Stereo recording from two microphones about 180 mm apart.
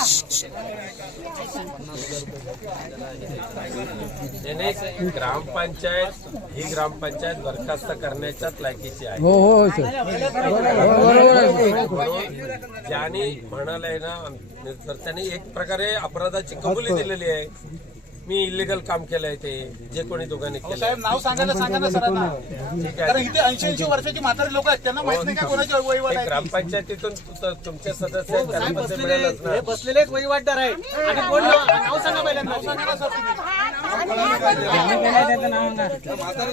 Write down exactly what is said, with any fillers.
ग्रामपंचायत ही ग्रामपंचायत बरखास्त करण्याच्याच लायकीची आहे. हो हो ज्याने म्हणाले ना तर त्यांनी एक प्रकारे अपराधाची कबुली दिलेली आहे. मी इलिगल काम केलंय ते जे कोणी दोघांनी केलं. नाव सांगायला सांगा ना सरांना. इथे ऐंशी ऐंशी वर्षाची म्हातारी लोक आहेत त्यांना माहित नाही का कोणाचे वहिवाट आहे. ग्रामपंचायतीतून तुमचे सदस्य आहेत त्यांना बसलेले वहिवाटदार आहे. आणि कोण नाव सांगा पहिल्यांदा. नाव सांगा ना सर तुम्ही.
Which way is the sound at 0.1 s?
35° left (ahead or behind).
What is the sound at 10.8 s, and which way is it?
A man's voice, 60° left (ahead or behind).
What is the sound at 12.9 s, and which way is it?
A man's voice, 10° left (ahead or behind).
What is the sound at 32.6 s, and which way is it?
Speech, 15° right (ahead or behind).